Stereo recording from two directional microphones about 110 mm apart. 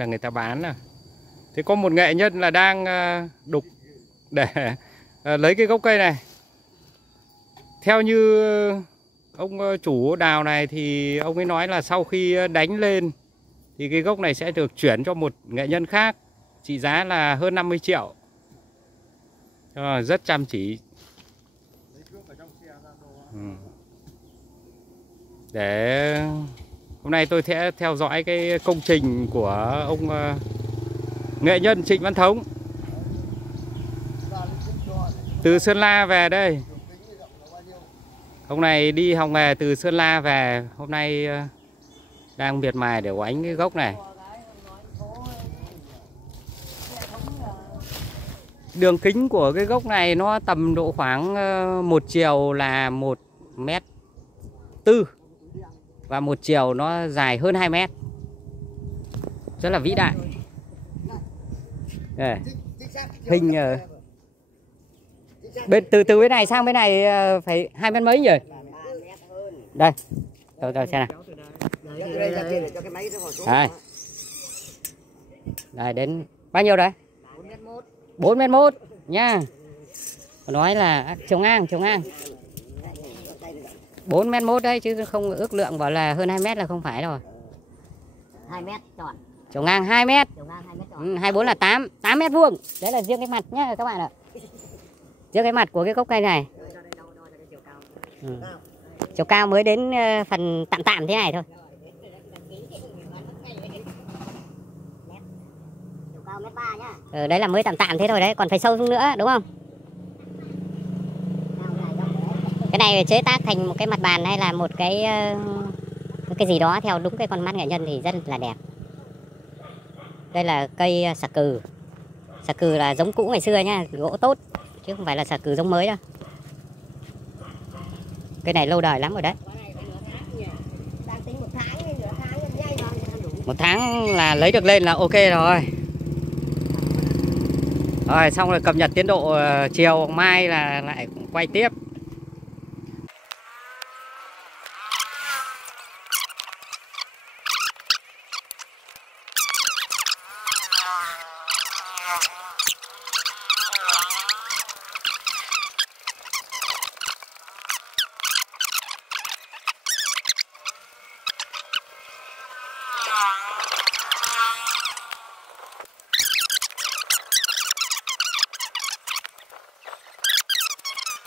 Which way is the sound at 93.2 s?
45° right (ahead or behind).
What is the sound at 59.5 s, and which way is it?
Speech, 10° left (ahead or behind).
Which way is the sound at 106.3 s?
15° right (ahead or behind).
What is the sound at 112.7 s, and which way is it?
Speech, 10° right (ahead or behind).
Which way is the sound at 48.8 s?
15° left (ahead or behind).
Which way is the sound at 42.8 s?
10° right (ahead or behind).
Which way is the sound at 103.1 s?
50° left (ahead or behind).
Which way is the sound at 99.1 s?
20° right (ahead or behind).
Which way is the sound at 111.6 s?
40° left (ahead or behind).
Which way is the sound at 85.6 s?
5° right (ahead or behind).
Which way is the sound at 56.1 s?
5° left (ahead or behind).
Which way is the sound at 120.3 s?
Centre (ahead or behind).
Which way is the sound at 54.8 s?
Centre (ahead or behind).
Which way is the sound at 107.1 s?
10° right (ahead or behind).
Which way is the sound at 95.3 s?
15° right (ahead or behind).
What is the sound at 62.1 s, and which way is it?
Speech, 15° left (ahead or behind).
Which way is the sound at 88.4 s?
10° left (ahead or behind).